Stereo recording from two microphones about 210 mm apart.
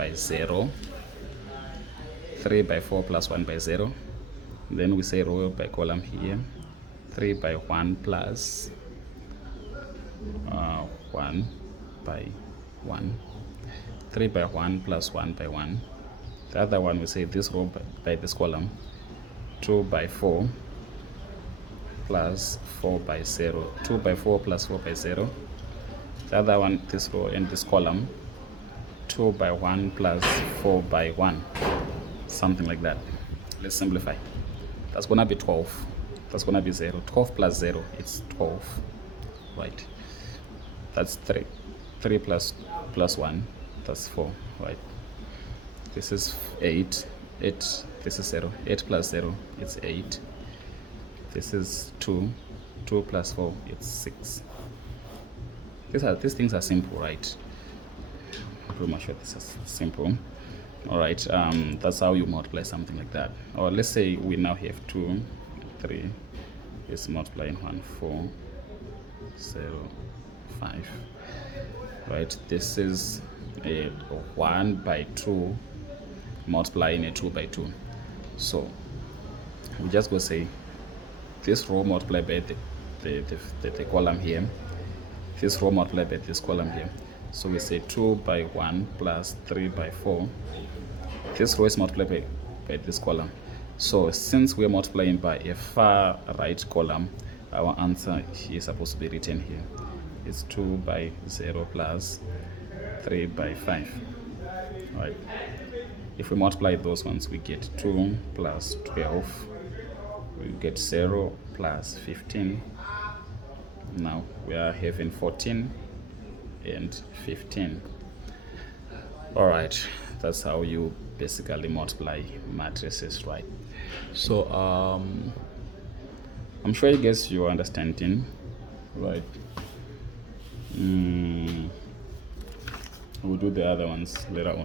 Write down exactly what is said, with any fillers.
by zero, three by four plus one by zero. Then we say row by column here, three by one plus uh, one by one, three by one plus one by one. The other one we say this row by, by this column, two by four plus four by zero, two by four plus four by zero. The other one, this row and this column, two by one plus four by one, something like that. Let's simplify. That's gonna be twelve. That's gonna be zero. twelve plus zero, it's twelve, right? That's three. three plus plus one, that's four, right? This is eight. eight, this is zero. eight plus zero, it's eight. This is two. two plus four, it's six. These are these things are simple, right? I'm pretty much sure this is simple. All right, um, that's how you multiply something like that. Or let's say we now have two, three, is multiplying one, four, zero, five. Right, this is a one by two multiplying a two by two. So we just go say this row multiplied by the the, the, the, the column here, this row multiplied by this column here. So we say two by one plus three by four. This row is multiplied by, by this column. So since we're multiplying by a far right column, our answer is supposed to be written here. It's two by zero plus three by five. Right. If we multiply those ones, we get two plus twelve. We get zero plus fifteen. Now we are having fourteen and fifteen. All right, that's how you basically multiply matrices, right? So um, I'm sure you guys you're understanding, right? Mm, we'll do the other ones later on.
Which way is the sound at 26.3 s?
45° right (ahead or behind).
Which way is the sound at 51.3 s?
45° right (ahead or behind).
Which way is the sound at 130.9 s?
45° right (ahead or behind).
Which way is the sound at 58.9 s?
40° right (ahead or behind).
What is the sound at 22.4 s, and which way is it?
Speech, 45° right (ahead or behind).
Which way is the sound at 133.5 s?
35° right (ahead or behind).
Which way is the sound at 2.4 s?
50° right (ahead or behind).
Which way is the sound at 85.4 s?
45° right (ahead or behind).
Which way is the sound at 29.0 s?
45° right (ahead or behind).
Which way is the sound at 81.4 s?
45° right (ahead or behind).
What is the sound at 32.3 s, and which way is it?
Speech, 50° right (ahead or behind).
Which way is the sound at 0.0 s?
50° right (ahead or behind).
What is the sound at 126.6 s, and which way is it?
Speech, 40° right (ahead or behind).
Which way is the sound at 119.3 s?
50° right (ahead or behind).